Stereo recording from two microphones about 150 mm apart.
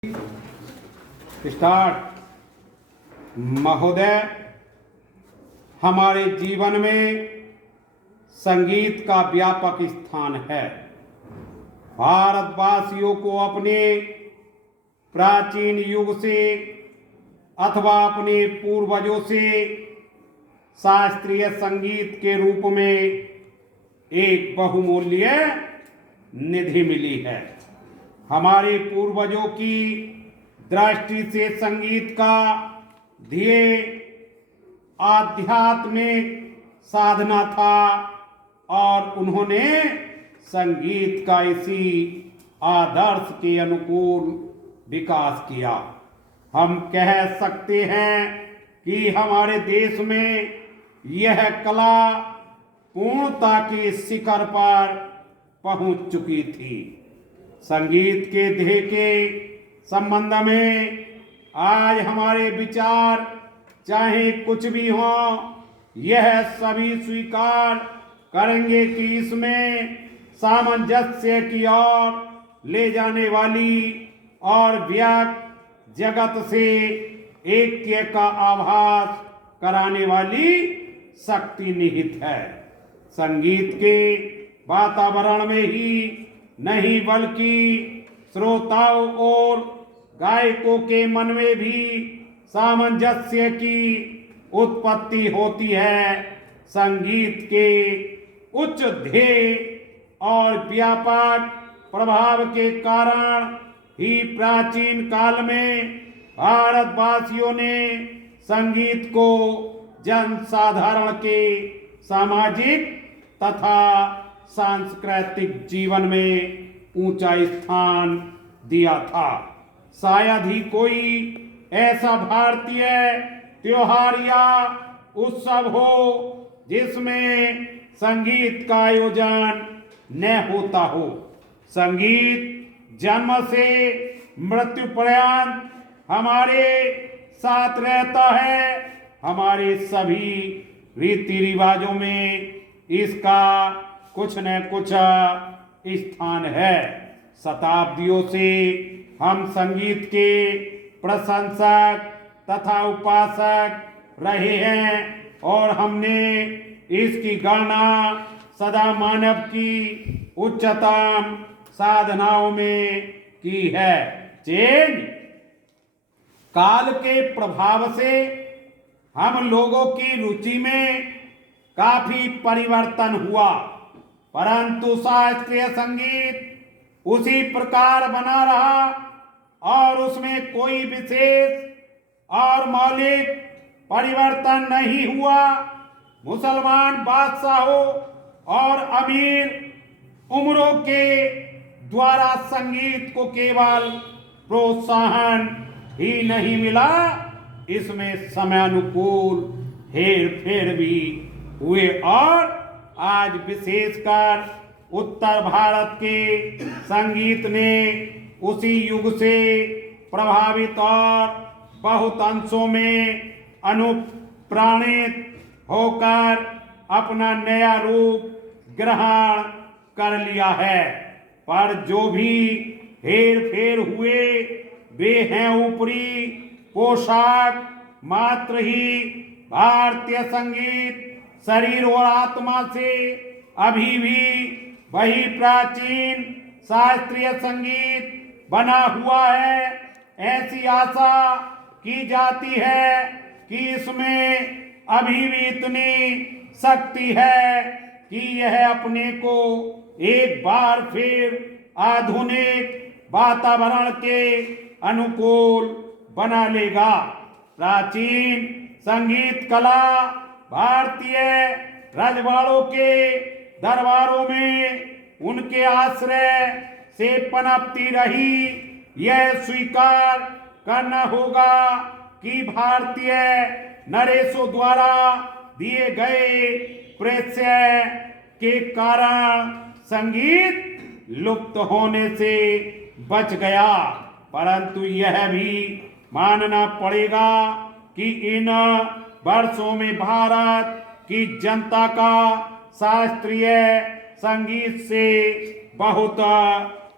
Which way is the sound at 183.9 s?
20° right (ahead or behind).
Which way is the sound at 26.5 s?
30° right (ahead or behind).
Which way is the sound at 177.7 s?
25° right (ahead or behind).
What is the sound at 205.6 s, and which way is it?
A man's voice, 15° right (ahead or behind).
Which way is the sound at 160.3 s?
25° right (ahead or behind).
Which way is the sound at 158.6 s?
20° right (ahead or behind).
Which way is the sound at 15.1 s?
25° right (ahead or behind).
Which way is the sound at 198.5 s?
15° right (ahead or behind).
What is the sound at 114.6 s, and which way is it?
Speech, 25° right (ahead or behind).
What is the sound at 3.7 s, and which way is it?
A man's voice, 30° right (ahead or behind).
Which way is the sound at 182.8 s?
20° right (ahead or behind).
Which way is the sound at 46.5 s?
25° right (ahead or behind).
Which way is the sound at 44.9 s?
30° right (ahead or behind).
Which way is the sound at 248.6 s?
15° right (ahead or behind).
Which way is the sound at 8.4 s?
30° right (ahead or behind).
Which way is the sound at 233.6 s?
15° right (ahead or behind).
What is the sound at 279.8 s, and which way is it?
Speech, 15° right (ahead or behind).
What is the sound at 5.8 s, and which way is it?
A man's voice, 30° right (ahead or behind).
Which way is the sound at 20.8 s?
30° right (ahead or behind).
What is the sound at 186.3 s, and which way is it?
A man's voice, 20° right (ahead or behind).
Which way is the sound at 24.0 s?
25° right (ahead or behind).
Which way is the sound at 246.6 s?
20° right (ahead or behind).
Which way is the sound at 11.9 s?
25° right (ahead or behind).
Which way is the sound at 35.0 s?
30° right (ahead or behind).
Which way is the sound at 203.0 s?
15° right (ahead or behind).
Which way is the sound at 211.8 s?
20° right (ahead or behind).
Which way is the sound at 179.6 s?
25° right (ahead or behind).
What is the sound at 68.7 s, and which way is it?
A man's voice, 25° right (ahead or behind).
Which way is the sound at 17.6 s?
30° right (ahead or behind).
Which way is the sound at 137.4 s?
20° right (ahead or behind).